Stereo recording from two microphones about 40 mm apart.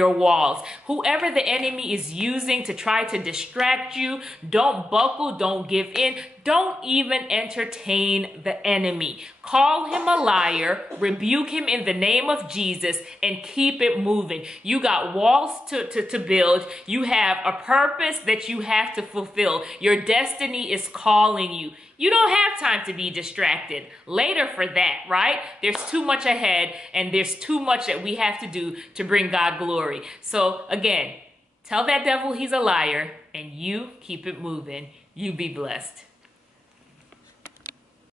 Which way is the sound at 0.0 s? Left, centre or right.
Centre.